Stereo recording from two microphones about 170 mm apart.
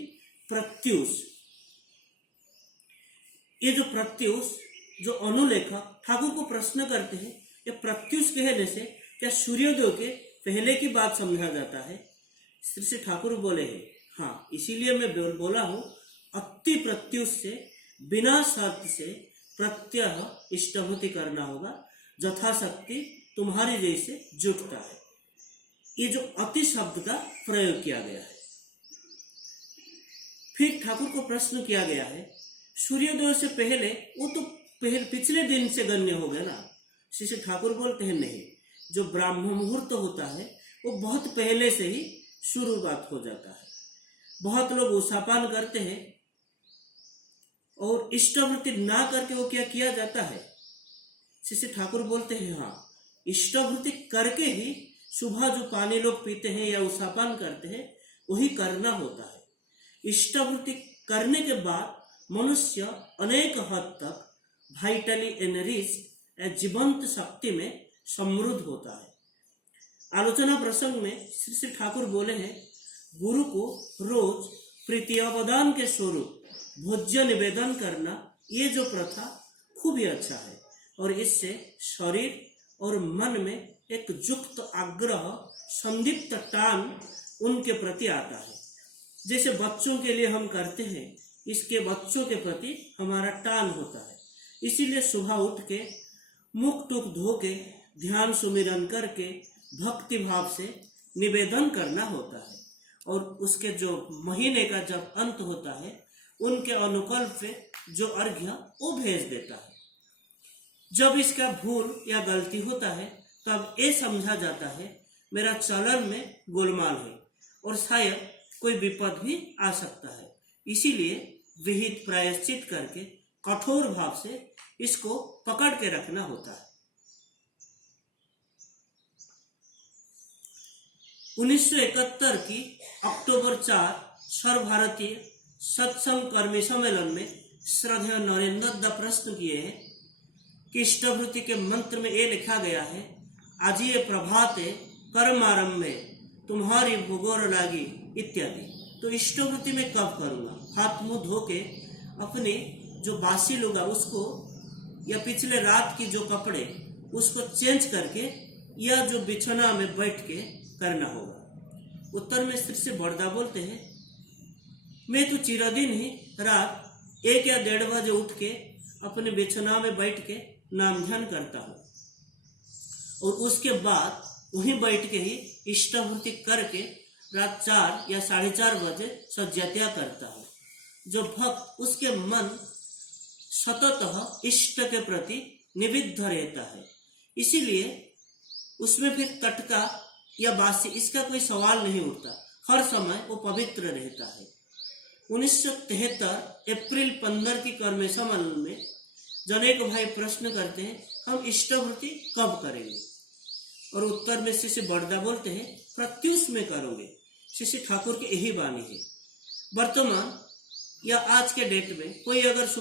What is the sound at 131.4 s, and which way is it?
Speech, 70° left (ahead or behind).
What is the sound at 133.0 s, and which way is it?
Speech, 70° left (ahead or behind).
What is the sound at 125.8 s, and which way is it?
Speech, 70° left (ahead or behind).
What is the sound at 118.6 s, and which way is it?
Speech, 75° left (ahead or behind).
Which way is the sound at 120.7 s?
75° left (ahead or behind).